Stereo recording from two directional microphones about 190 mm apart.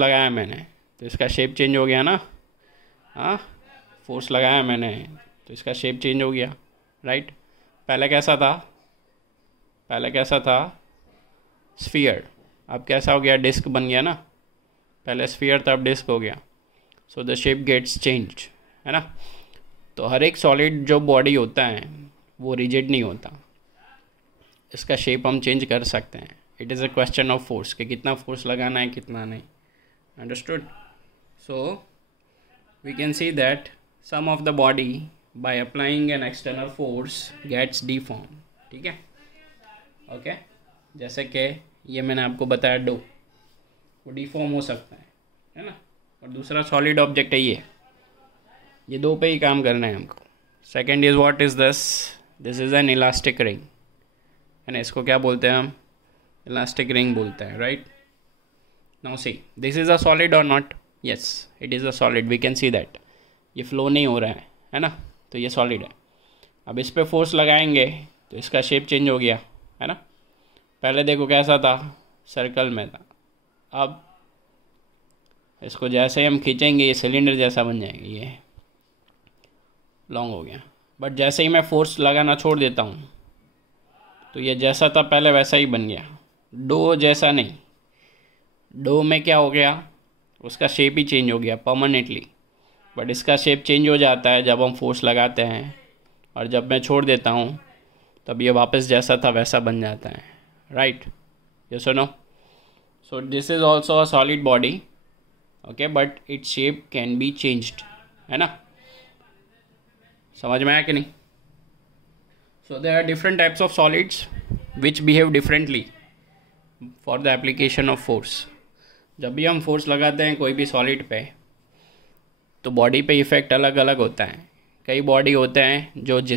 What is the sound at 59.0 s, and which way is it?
Speech, 60° right (ahead or behind).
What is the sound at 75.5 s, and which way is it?
Speech, 35° right (ahead or behind).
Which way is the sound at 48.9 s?
40° right (ahead or behind).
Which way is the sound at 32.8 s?
50° right (ahead or behind).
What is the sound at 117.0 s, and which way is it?
Speech, 50° right (ahead or behind).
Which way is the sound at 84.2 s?
35° right (ahead or behind).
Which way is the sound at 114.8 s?
65° right (ahead or behind).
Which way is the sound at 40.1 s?
60° right (ahead or behind).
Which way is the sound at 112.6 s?
70° right (ahead or behind).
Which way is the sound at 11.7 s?
45° right (ahead or behind).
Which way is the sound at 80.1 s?
35° right (ahead or behind).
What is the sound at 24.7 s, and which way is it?
Speech, 45° right (ahead or behind).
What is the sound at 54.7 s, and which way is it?
Speech, 55° right (ahead or behind).